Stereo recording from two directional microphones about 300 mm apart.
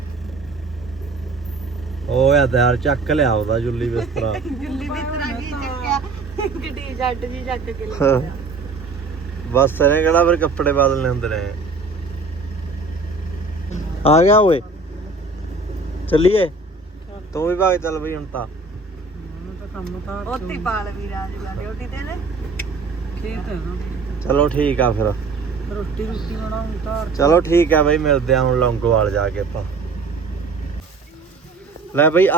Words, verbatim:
ਉਹ ਆ ਯਾਰ ਚੱਕ ਲਿਆ ਉਹਦਾ ਜੁੱਲੀ ਬਿਸਤਰਾ ਜੁੱਲੀ ਬਿਸਤਰਾ ਕੀ ਚੱਕਿਆ ਗੱਡੀ ਜੱਟ ਜੀ ਚੱਕ ਕੇ ਲਿਆ ਬਸ ਇਹਨੇ ਕਿਹੜਾ ਫਿਰ ਕੱਪੜੇ ਬਦਲਨੇ ਹੁੰਦੇ ਨੇ ਆ ਗਿਆ ਓਏ ਚੱਲੀਏ ਤੂੰ ਵੀ ਭਾਗ ਚੱਲ ਬਈ ਹੁਣ ਤਾਂ ਕੰਮ ਤਾਂ ਉੱਤੀ ਪਾਲ ਵੀ ਰਾਜੂਗਾ ਡਿਊਟੀ ਤੇ ਨੇ ਖੇਤ ਹੈ ਨਾ ਚਲੋ ਠੀਕ ਆ ਫਿਰ ਰੋਟੀ ਰੋਟੀ ਬਣਾਉਂ ਤਾਂ ਚਲੋ ਠੀਕ ਆ ਬਈ ਮਿਲਦੇ ਆ ਹੁਣ ਲੌਂਗੋਵਾਲ ਜਾ ਕੇ ਆਪਾਂ ਲੈ ਬਈ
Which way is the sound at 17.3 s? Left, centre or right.
Centre.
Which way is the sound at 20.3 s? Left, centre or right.
Centre.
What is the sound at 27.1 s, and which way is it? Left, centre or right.
Speech, centre.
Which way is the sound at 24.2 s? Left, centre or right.
Centre.